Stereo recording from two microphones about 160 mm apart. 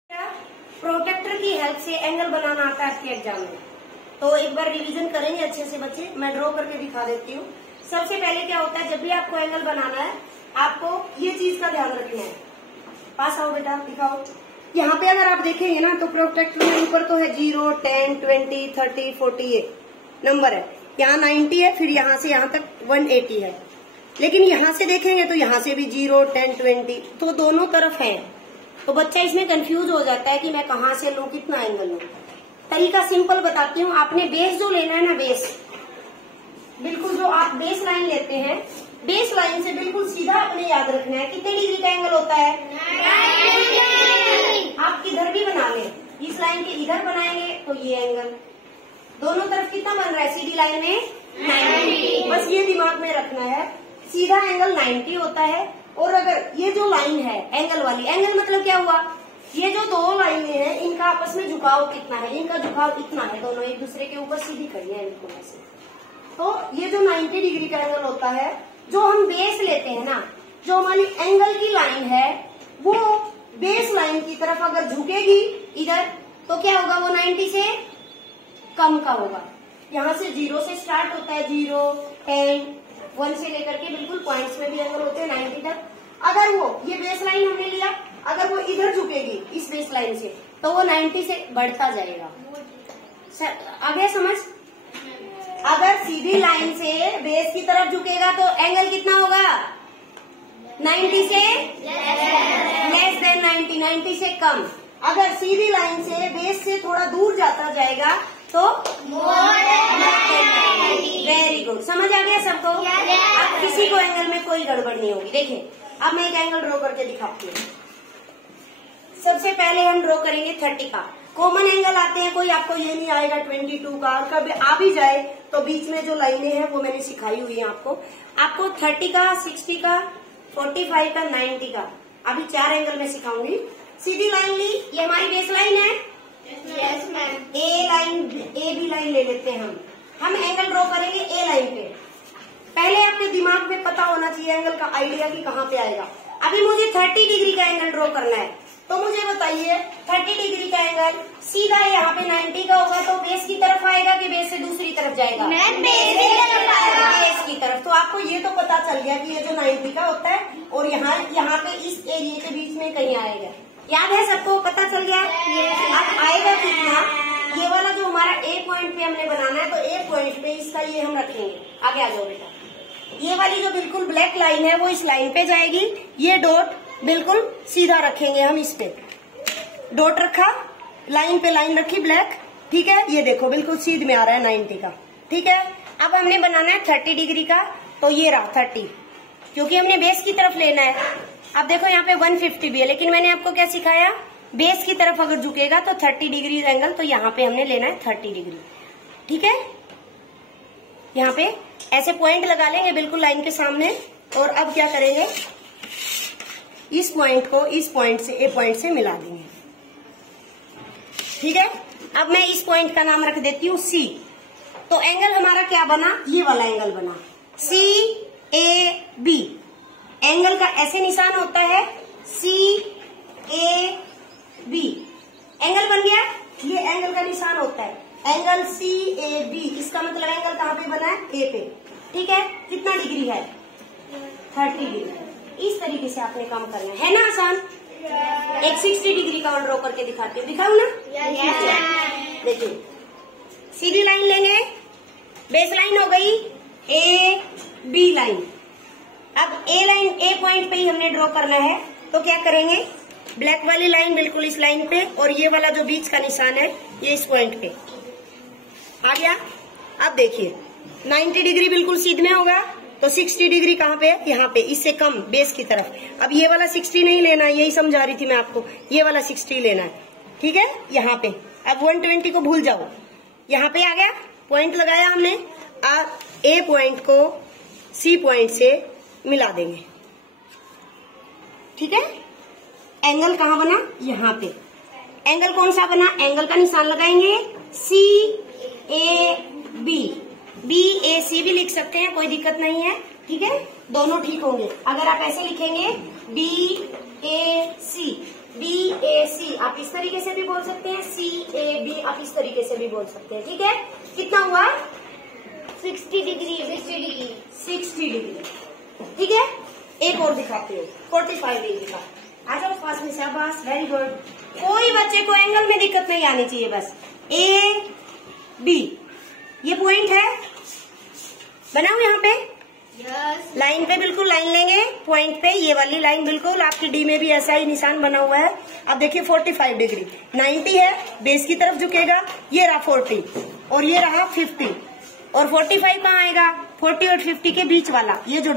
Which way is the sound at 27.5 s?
55° left (ahead or behind).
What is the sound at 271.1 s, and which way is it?
A woman's voice, 65° left (ahead or behind).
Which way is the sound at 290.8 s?
70° left (ahead or behind).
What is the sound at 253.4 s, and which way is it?
A woman's voice, 90° left.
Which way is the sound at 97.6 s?
15° left (ahead or behind).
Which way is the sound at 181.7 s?
65° left (ahead or behind).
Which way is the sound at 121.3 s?
25° left (ahead or behind).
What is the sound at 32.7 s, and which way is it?
A woman's voice, 20° left (ahead or behind).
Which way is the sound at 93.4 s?
20° left (ahead or behind).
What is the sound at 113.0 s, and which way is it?
Children playing, 40° right (ahead or behind).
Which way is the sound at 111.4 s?
20° left (ahead or behind).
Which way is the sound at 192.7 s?
90° left.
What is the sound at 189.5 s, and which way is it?
Speech, 90° left.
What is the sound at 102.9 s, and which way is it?
A woman's voice, 20° left (ahead or behind).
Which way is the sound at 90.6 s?
20° left (ahead or behind).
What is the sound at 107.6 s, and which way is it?
A woman's voice, 15° left (ahead or behind).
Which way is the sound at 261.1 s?
90° left.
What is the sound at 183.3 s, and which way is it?
A woman's voice, 90° left.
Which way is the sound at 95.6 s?
15° left (ahead or behind).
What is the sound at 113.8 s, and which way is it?
A woman's voice, 15° left (ahead or behind).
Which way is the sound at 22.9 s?
90° left.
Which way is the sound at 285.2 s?
65° left (ahead or behind).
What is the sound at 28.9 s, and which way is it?
A woman's voice, 45° left (ahead or behind).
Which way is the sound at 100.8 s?
20° left (ahead or behind).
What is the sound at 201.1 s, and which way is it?
Speech, 90° left.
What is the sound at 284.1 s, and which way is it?
Speech, 35° left (ahead or behind).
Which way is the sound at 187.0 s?
90° left.